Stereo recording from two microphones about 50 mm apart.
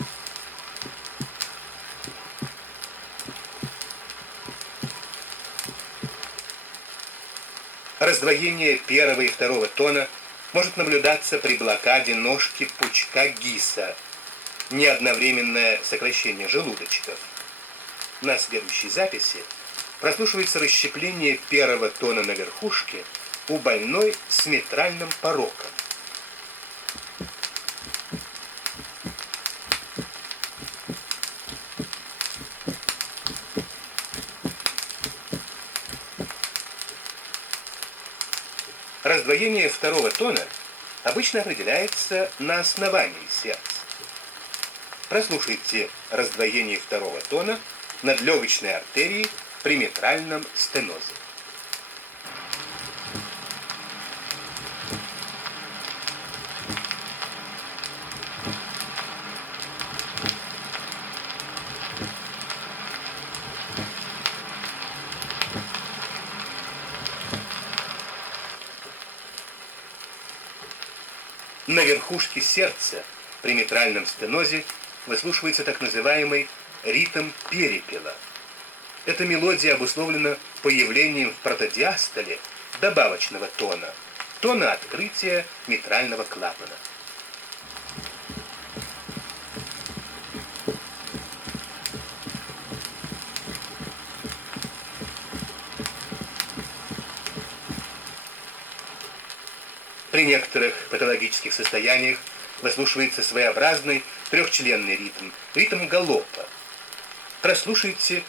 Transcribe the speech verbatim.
Раздвоение первого и второго тона может наблюдаться при блокаде ножки пучка Гиса, неодновременное сокращение желудочков. На следующей записи прослушивается расщепление первого тона на верхушке у больной с митральным пороком. Раздвоение второго тона обычно определяется на основании сердца. Прослушайте раздвоение второго тона над легочной артерией при митральном стенозе. На верхушке сердца при митральном стенозе выслушивается так называемый ритм перепела. Эта мелодия обусловлена появлением в протодиастоле добавочного тона, тона открытия митрального клапана. При некоторых патологических состояниях выслушивается своеобразный трехчленный ритм, ритм галопа. Прослушайте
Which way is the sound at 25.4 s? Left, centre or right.
Right.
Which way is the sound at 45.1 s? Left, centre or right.
Right.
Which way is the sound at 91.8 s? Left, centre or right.
Right.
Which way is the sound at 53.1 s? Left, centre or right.
Right.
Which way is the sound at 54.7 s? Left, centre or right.
Right.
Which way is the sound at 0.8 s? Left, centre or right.
Right.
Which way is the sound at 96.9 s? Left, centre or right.
Right.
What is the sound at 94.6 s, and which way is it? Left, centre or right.
Clip-clop, right.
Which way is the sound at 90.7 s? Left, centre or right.
Right.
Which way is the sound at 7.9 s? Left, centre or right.
Right.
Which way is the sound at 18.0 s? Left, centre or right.
Right.